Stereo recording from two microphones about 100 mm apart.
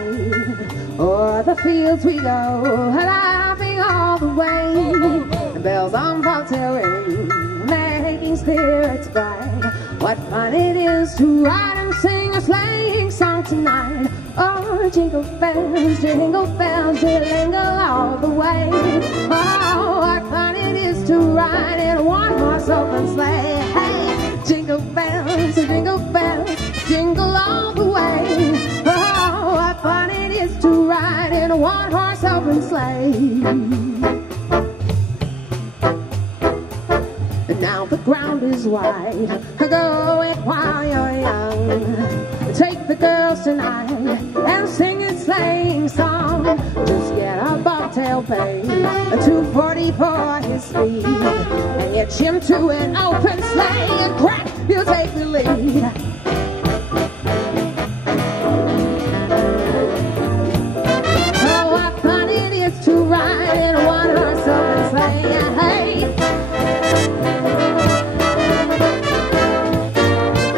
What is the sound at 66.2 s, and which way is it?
Music, centre (ahead or behind).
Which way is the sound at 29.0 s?
40° left (ahead or behind).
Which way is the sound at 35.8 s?
35° left (ahead or behind).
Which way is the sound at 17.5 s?
40° left (ahead or behind).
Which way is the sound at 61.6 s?
45° left (ahead or behind).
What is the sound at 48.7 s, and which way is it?
Music, 40° left (ahead or behind).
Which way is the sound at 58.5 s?
45° left (ahead or behind).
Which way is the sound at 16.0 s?
40° left (ahead or behind).